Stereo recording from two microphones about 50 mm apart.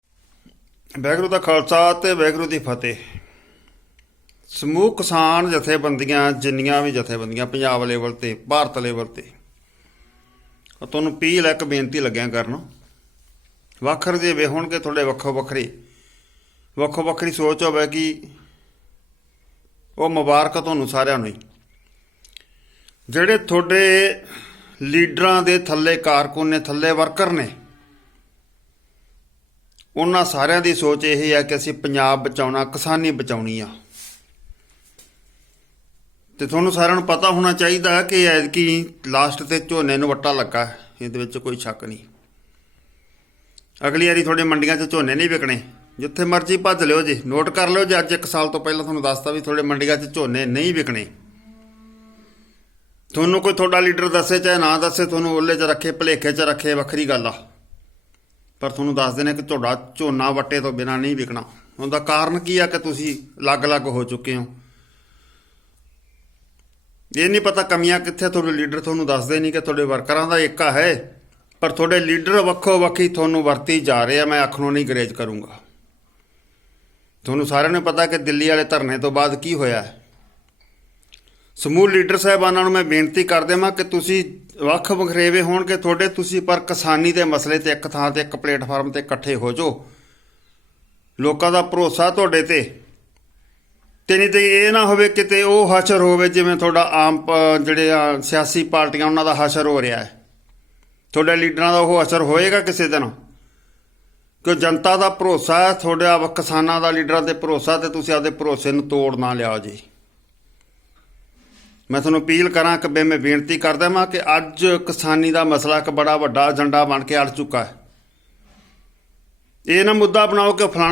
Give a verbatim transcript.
ਵਾਹਿਗੁਰੂ ਦਾ ਖਾਲਸਾ ਅਤੇ ਵਾਹਿਗੁਰੂ ਦੀ ਫਤਿਹ। ਸਮੂਹ ਕਿਸਾਨ ਜਥੇਬੰਦੀਆਂ, ਜਿੰਨੀਆਂ ਵੀ ਜਥੇਬੰਦੀਆਂ ਪੰਜਾਬ ਲੈਵਲ 'ਤੇ, ਭਾਰਤ ਲੈਵਲ 'ਤੇ, ਤੁਹਾਨੂੰ ਅਪੀਲ ਇੱਕ ਬੇਨਤੀ ਲੱਗਿਆ ਕਰਨ। ਵੱਖਰੇ ਦੇ ਵੇ ਹੋਣਗੇ ਤੁਹਾਡੇ ਵੱਖੋ ਵੱਖਰੇ ਵੱਖੋ ਵੱਖਰੀ ਸੋਚ ਹੋਵੇ ਕਿ ਉਹ ਮੁਬਾਰਕ ਤੁਹਾਨੂੰ ਸਾਰਿਆਂ ਨੂੰ ਹੀ। ਜਿਹੜੇ ਤੁਹਾਡੇ ਲੀਡਰਾਂ ਦੇ ਥੱਲੇ ਕਾਰਕੁਨ ਨੇ, ਥੱਲੇ ਵਰਕਰ ਨੇ, ਉਹਨਾਂ ਸਾਰਿਆਂ ਦੀ ਸੋਚ ਇਹ ਹੈ ਕਿ ਅਸੀਂ ਪੰਜਾਬ ਬਚਾਉਣਾ, ਕਿਸਾਨੀ ਬਚਾਉਣੀ ਆ। ਅਤੇ ਤੁਹਾਨੂੰ ਸਾਰਿਆਂ ਨੂੰ ਪਤਾ ਹੋਣਾ ਚਾਹੀਦਾ ਕਿ ਐਤਕੀ ਲਾਸਟ 'ਤੇ ਝੋਨੇ ਨੂੰ ਵੱਟਾ ਲੱਗਾ, ਇਹਦੇ ਵਿੱਚ ਕੋਈ ਸ਼ੱਕ ਨਹੀਂ। ਅਗਲੀ ਵਾਰੀ ਤੁਹਾਡੇ ਮੰਡੀਆਂ 'ਚ ਝੋਨੇ ਨਹੀਂ ਵਿਕਣੇ, ਜਿੱਥੇ ਮਰਜ਼ੀ ਭੱਜ ਲਿਓ ਜੀ, ਨੋਟ ਕਰ ਲਿਓ ਜੀ। ਅੱਜ ਇੱਕ ਸਾਲ ਤੋਂ ਪਹਿਲਾਂ ਤੁਹਾਨੂੰ ਦੱਸਤਾ ਵੀ ਤੁਹਾਡੇ ਮੰਡੀਆਂ 'ਚ ਝੋਨੇ ਨਹੀਂ ਵਿਕਣੇ। ਤੁਹਾਨੂੰ ਕੋਈ ਤੁਹਾਡਾ ਲੀਡਰ ਦੱਸੇ ਚਾਹੇ ਨਾ ਦੱਸੇ, ਤੁਹਾਨੂੰ ਉਹਲੇ 'ਚ ਰੱਖੇ, ਭੁਲੇਖੇ 'ਚ ਰੱਖੇ, ਵੱਖਰੀ ਗੱਲ ਆ, ਪਰ ਤੁਹਾਨੂੰ ਦੱਸਦੇ ਨੇ ਕਿ ਤੁਹਾਡਾ ਝੋਨਾ ਵੱਟੇ ਤੋਂ ਬਿਨਾਂ ਨਹੀਂ ਵਿਕਣਾ। ਉਹਦਾ ਕਾਰਨ ਕੀ ਆ ਕਿ ਤੁਸੀਂ ਅਲੱਗ ਅਲੱਗ ਹੋ ਚੁੱਕੇ ਹੋ। ਇਹ ਨਹੀਂ ਪਤਾ ਕਮੀਆਂ ਕਿੱਥੇ, ਤੁਹਾਡੇ ਲੀਡਰ ਤੁਹਾਨੂੰ ਦੱਸਦੇ ਨਹੀਂ ਕਿ ਤੁਹਾਡੇ ਵਰਕਰਾਂ ਦਾ ਏਕਾ ਹੈ, ਪਰ ਤੁਹਾਡੇ ਲੀਡਰ ਵੱਖੋ ਵੱਖੀ ਤੁਹਾਨੂੰ ਵਰਤੀ ਜਾ ਰਹੇ ਆ। ਮੈਂ ਆਖਣੋਂ ਨਹੀਂ ਗਰੇਜ ਕਰੂੰਗਾ। ਤੁਹਾਨੂੰ ਸਾਰਿਆਂ ਨੂੰ ਪਤਾ ਕਿ ਦਿੱਲੀ ਵਾਲੇ ਧਰਨੇ ਤੋਂ ਬਾਅਦ ਕੀ ਹੋਇਆ। ਸਮੂਹ ਲੀਡਰ ਸਾਹਿਬਾਨਾਂ ਨੂੰ ਮੈਂ ਬੇਨਤੀ ਕਰ ਦੇਵਾਂ ਕਿ ਤੁਸੀਂ ਵੱਖ ਵਖਰੇਵੇ ਹੋਣਗੇ ਤੁਹਾਡੇ, ਤੁਸੀਂ ਪਰ ਕਿਸਾਨੀ ਦੇ ਮਸਲੇ 'ਤੇ ਇੱਕ ਥਾਂ 'ਤੇ, ਇੱਕ ਪਲੇਟਫਾਰਮ 'ਤੇ ਇਕੱਠੇ ਹੋ ਜਾਓ। ਲੋਕਾਂ ਦਾ ਭਰੋਸਾ ਤੁਹਾਡੇ 'ਤੇ ਤੇ ਨਹੀਂ ਤੇ ਇਹ ਨਾ ਹੋਵੇ ਕਿਤੇ ਉਹ ਹਸ਼ਰ ਹੋਵੇ ਜਿਵੇਂ ਤੁਹਾਡਾ ਆਮ ਜਿਹੜੇ ਆ ਸਿਆਸੀ ਪਾਰਟੀਆਂ ਉਹਨਾਂ ਦਾ ਹਸ਼ਰ ਹੋ ਰਿਹਾ ਹੈ। ਤੁਹਾਡੇ ਲੀਡਰਾਂ ਦਾ ਉਹ ਅਸਰ ਹੋਏਗਾ ਕਿਸੇ ਦਿਨ, ਕਿ ਜਨਤਾ ਦਾ ਭਰੋਸਾ ਹੈ, ਤੁਹਾਡਾ ਕਿਸਾਨਾਂ ਦਾ ਲੀਡਰਾਂ 'ਤੇ ਭਰੋਸਾ, ਅਤੇ ਤੁਸੀਂ ਆਪਦੇ ਭਰੋਸੇ ਨੂੰ ਤੋੜ ਨਾ ਲਿਆਓ ਜੀ। ਮੈਂ ਤੁਹਾਨੂੰ ਅਪੀਲ ਕਰਾਂ ਕਿ ਮੈਂ ਬੇਨਤੀ ਕਰਦਾ ਵਾਂ ਕਿ ਅੱਜ ਕਿਸਾਨੀ ਦਾ ਮਸਲਾ ਇੱਕ ਬੜਾ ਵੱਡਾ ਏਜੰਡਾ ਬਣ ਕੇ ਅੜ ਚੁੱਕਾ ਹੈ। ਇਹ ਨਾ ਮੁੱਦਾ ਬਣਾਓ ਕਿ ਫਲਾਣਾ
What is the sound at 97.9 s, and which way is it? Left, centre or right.
Speech, right.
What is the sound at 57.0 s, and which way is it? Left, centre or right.
A man's voice, right.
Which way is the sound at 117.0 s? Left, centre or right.
Centre.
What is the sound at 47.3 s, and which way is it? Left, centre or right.
A man's voice, centre.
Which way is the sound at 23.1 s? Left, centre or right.
Right.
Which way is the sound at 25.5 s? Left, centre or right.
Right.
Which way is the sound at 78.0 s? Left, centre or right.
Centre.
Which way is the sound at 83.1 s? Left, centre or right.
Centre.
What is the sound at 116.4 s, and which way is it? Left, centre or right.
A man's voice, right.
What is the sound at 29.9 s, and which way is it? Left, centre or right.
Speech, right.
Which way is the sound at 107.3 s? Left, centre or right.
Centre.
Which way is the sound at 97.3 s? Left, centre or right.
Right.